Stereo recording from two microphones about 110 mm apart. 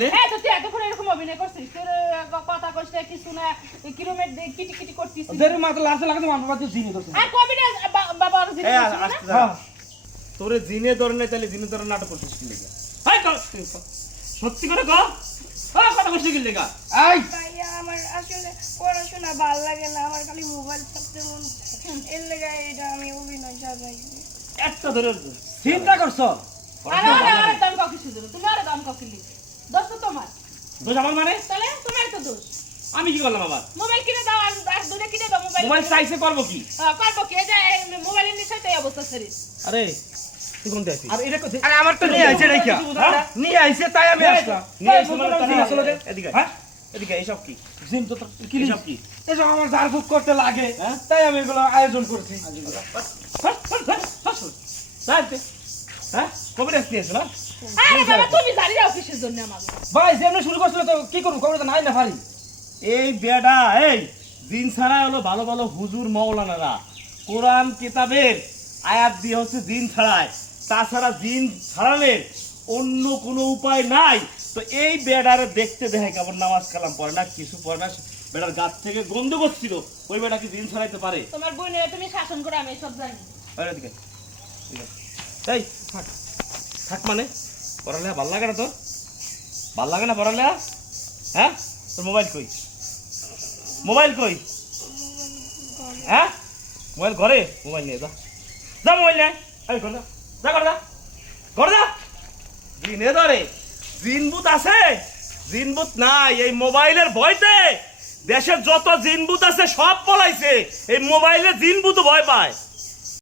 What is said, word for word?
হ্যাঁ তো তুই এতক্ষণ এরকম অভিনয় করছিস তোর কথা কইছ না কিছু না কিলোমিটার দিয়ে কিটি কিটি করছিস দেরি মাত্র লাস্ট লাগে আমার বাবা তুই জিনে করছিস আর কবি না বাবা আর জিনে করছিস না তোরে জিনে ধরে না তাহলে জিনে ধরে নাটক করছিস কি লাগা হাই কর সত্যি করে কর হ্যাঁ কথা কইছিস কি লাগা এই ভাইয়া আমার আসলে পড়াশোনা ভালো লাগে না আমার খালি মোবাইল চাপতে মন এর লাগা এটা আমি অভিনয় চাই একটা ধরে চিন্তা করছো আরে আরে দাম কও কিছু ধরে তুমি আরে দাম কও কি দোষ তো তোমার দোষ আমার মানে তাহলে তোমার তো দোষ আমি কি করলাম আবার মোবাইল কিনে দাও আর আর দুটো কিনে দাও মোবাইল মোবাইল চাইছে করব কি হ্যাঁ করব কি এই যে মোবাইলের নিচে তাই অবস্থা সরিস আরে তুই কোন দেখিস আরে এটা কই আরে আমার তো নিয়ে আইছে রাইখা হ্যাঁ নিয়ে আইছে তাই আমি আসলাম নিয়ে আইছে মানে তাই আসলে এদিকে হ্যাঁ এদিকে এই সব কি জিম তো কি সব কি এই যে আমার জার ফুক করতে লাগে হ্যাঁ তাই আমি এগুলো আয়োজন করছি হ্যাঁ সাইতে হ্যাঁ কবে আসছিস না আরে বাবা তুমি জানি না অফিসের জন্য আমাকে ভাই যেমন শুরু করছিল তো কি করব কবে তো নাই না পারি এই বেডা এই দিন ছাড়া হলো ভালো ভালো হুজুর মাওলানারা কোরআন কিতাবের আয়াত দিয়ে হচ্ছে দিন ছাড়ায় তাছাড়া দিন ছাড়ালে অন্য কোনো উপায় নাই তো এই বেডারে দেখতে দেখে কেমন নামাজ কালাম পড়ে না কিছু পড়ে না বেডার গাছ থেকে গন্ধ করছিল ওই বেডা কি দিন ছাড়াইতে পারে তোমার বই নিয়ে তুমি শাসন করে আমি সব জানি আরে দিকে এই থাক থাক মানে পড়ালেখা ভালো লাগে না তোর ভালো লাগে না পড়ালেখা হ্যাঁ তোর মোবাইল কই মোবাইল কই হ্যাঁ মোবাইল ঘরে মোবাইল নিয়ে যা যা মোবাইল নে এই ঘর যা যা ঘর যা ঘর যা জিনে ধরে জিনবুত আছে জিনবুত নাই এই মোবাইলের ভয়তে দেশের যত জিনবুত আছে সব পলাইছে এই মোবাইলে জিনবুত ভয় পায়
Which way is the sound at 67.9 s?
20° right (ahead or behind).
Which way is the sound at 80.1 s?
50° right (ahead or behind).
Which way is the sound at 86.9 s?
30° right (ahead or behind).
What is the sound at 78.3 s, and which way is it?
Speech, 55° right (ahead or behind).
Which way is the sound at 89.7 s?
25° right (ahead or behind).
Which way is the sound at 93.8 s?
25° right (ahead or behind).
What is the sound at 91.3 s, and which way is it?
A man's voice, 25° right (ahead or behind).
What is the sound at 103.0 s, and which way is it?
A man's voice, 15° right (ahead or behind).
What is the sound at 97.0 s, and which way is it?
A man's voice, 25° right (ahead or behind).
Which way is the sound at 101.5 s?
30° right (ahead or behind).